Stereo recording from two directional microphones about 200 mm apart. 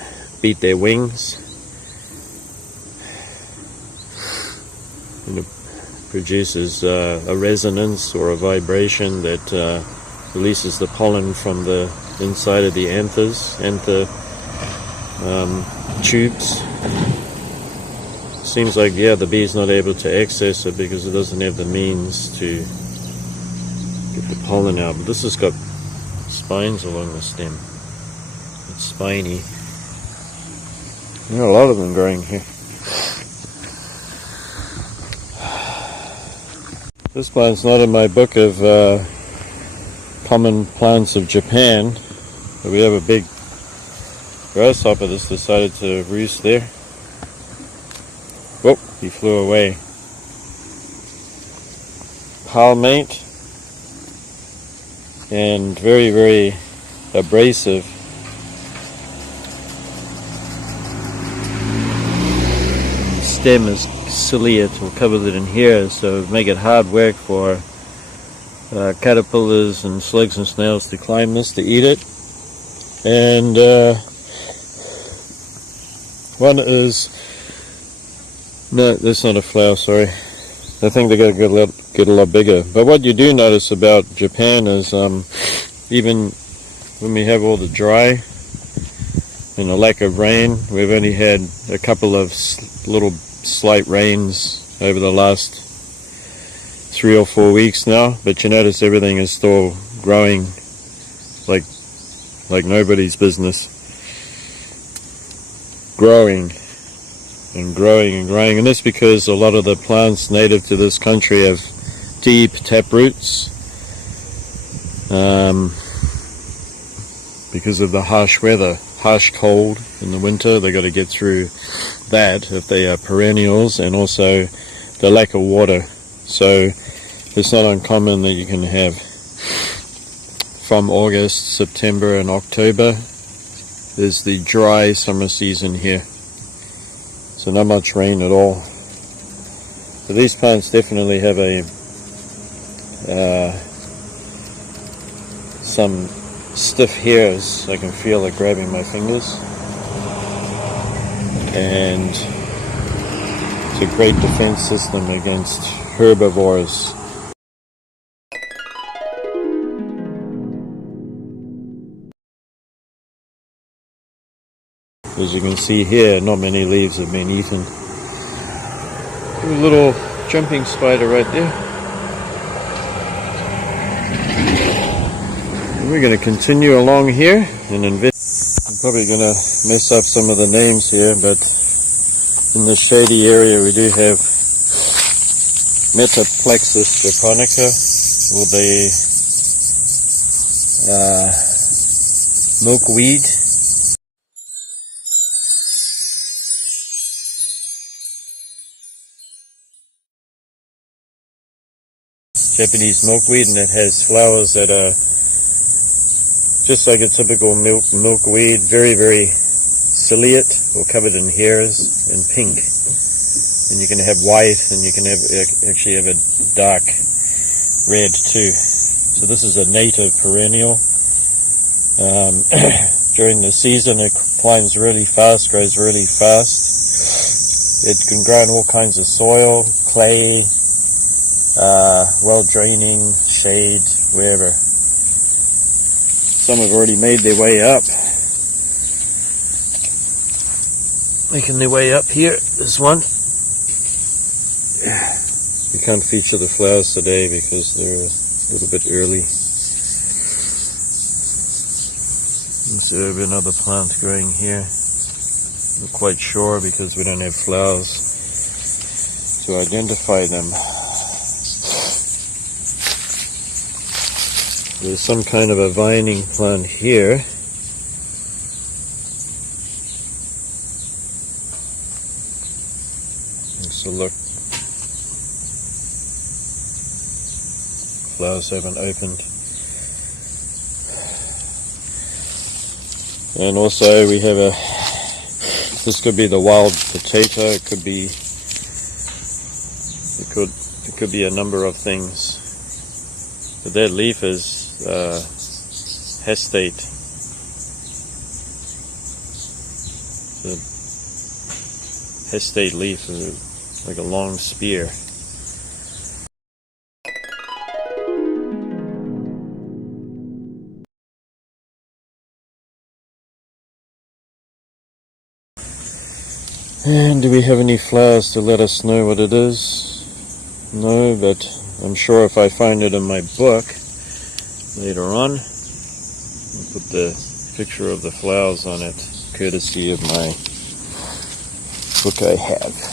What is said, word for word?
beat their wings and it produces uh, a resonance or a vibration that uh, releases the pollen from the inside of the anthers, anther um, tubes. Seems like, yeah, the bee's not able to access it because it doesn't have the means to get the pollen out. But this has got spines along the stem. It's spiny. There are a lot of them growing here. This one's not in my book of uh, common plants of Japan, but we have a big grasshopper that's decided to roost there. Whoop, he flew away. Palmate, and very, very abrasive. The stem is ciliate will cover it in here, so make it hard work for uh, caterpillars and slugs and snails to climb this to eat it. And uh, one is no, that's not a flower. Sorry, I think they're going to get a lot, get a lot bigger. But what you do notice about Japan is um, even when we have all the dry and the lack of rain, we've only had a couple of little slight rains over the last three or four weeks now, but you notice everything is still growing like like nobody's business, growing and growing and growing. And that's because a lot of the plants native to this country have deep tap roots um, because of the harsh weather, harsh cold in the winter. They got to get through that if they are perennials, and also the lack of water. So it's not uncommon that you can have from August, September and October is the dry summer season here, so not much rain at all. So these plants definitely have a uh, some stiff hairs. I can feel it grabbing my fingers, and it's a great defense system against herbivores. As you can see here, not many leaves have been eaten. A little jumping spider right there. And we're going to continue along here and invest. I'm probably going to mess up some of the names here, but in this shady area we do have Metaplexus japonica, or the uh, milkweed. Japanese milkweed, and it has flowers that are just like a typical milk milkweed, very very ciliate or covered in hairs and pink. And you can have white, and you can have actually have a dark red too. So this is a native perennial. Um, during the season it climbs really fast, grows really fast. It can grow in all kinds of soil, clay, uh, well draining, shade, wherever. Some have already made their way up. Making their way up here, this one. We can't feature the flowers today because they're a little bit early. Let's see, we have another plant growing here. Not quite sure because we don't have flowers to identify them. There's some kind of a vining plant here. Let's look. Flowers haven't opened. And also we have a, this could be the wild potato, it could be, it could, it could be a number of things. But that leaf is uh, hestate. It's a hestate leaf, like a long spear. And do we have any flowers to let us know what it is? No, but I'm sure if I find it in my book later on, I'll put the picture of the flowers on it, courtesy of my book I have.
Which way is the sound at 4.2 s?
15° left (ahead or behind).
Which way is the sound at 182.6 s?
20° left (ahead or behind).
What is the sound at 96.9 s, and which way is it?
Speech, 10° left (ahead or behind).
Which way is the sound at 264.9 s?
15° left (ahead or behind).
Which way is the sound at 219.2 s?
10° left (ahead or behind).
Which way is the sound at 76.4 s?
20° left (ahead or behind).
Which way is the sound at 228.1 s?
15° left (ahead or behind).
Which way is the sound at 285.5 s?
30° left (ahead or behind).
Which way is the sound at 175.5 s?
15° left (ahead or behind).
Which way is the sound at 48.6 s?
10° left (ahead or behind).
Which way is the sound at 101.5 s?
15° left (ahead or behind).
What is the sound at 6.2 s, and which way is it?
Speech, 15° left (ahead or behind).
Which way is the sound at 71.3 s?
20° left (ahead or behind).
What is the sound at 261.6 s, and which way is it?
Snake, 20° left (ahead or behind).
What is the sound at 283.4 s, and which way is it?
Speech, 25° left (ahead or behind).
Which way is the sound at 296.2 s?
5° left (ahead or behind).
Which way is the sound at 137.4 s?
15° left (ahead or behind).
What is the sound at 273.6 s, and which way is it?
Insect, 20° left (ahead or behind).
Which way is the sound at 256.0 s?
10° left (ahead or behind).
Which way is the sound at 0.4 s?
15° left (ahead or behind).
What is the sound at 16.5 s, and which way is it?
Vehicle, 30° right (ahead or behind).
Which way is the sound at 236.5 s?
5° left (ahead or behind).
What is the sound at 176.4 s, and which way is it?
Speech, 15° left (ahead or behind).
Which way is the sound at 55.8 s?
10° left (ahead or behind).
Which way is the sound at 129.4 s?
25° left (ahead or behind).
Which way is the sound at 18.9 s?
15° left (ahead or behind).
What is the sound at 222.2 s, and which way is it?
Speech, 10° left (ahead or behind).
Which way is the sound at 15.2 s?
15° left (ahead or behind).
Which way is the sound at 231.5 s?
15° left (ahead or behind).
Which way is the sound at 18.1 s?
30° right (ahead or behind).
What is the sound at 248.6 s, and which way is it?
Speech, 15° left (ahead or behind).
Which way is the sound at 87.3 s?
15° left (ahead or behind).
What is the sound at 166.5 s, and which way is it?
Speech, 15° left (ahead or behind).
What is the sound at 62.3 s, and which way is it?
Vehicle, 45° right (ahead or behind).